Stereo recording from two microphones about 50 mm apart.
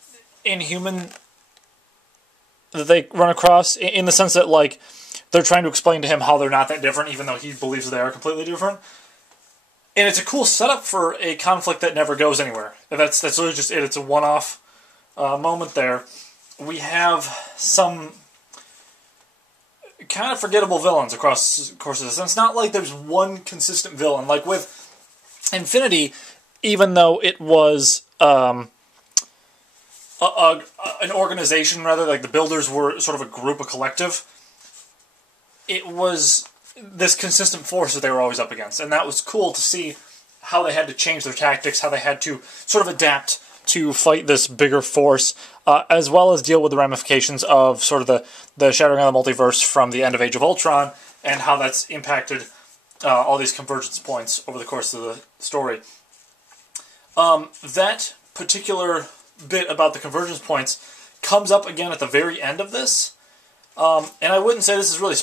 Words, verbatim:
inhuman that they run across, in the sense that, like, they're trying to explain to him how they're not that different, even though he believes they are completely different. And it's a cool setup for a conflict that never goes anywhere. And that's that's really just it. It's a one-off uh, moment there. We have some kind of forgettable villains across the course of this. And it's not like there's one consistent villain. Like with Infinity, even though it was um, a, a, an organization, rather, like the Builders were sort of a group, a collective, it was this consistent force that they were always up against. And that was cool to see how they had to change their tactics, how they had to sort of adapt to fight this bigger force, uh, as well as deal with the ramifications of sort of the, the shattering of the multiverse from the end of Age of Ultron, and how that's impacted uh, all these convergence points over the course of the story. Um, that particular bit about the convergence points comes up again at the very end of this, um, and I wouldn't say this is really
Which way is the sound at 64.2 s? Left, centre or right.
Left.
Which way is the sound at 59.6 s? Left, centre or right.
Left.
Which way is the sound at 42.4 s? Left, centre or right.
Left.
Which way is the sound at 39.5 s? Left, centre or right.
Centre.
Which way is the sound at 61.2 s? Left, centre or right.
Left.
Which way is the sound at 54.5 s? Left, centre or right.
Left.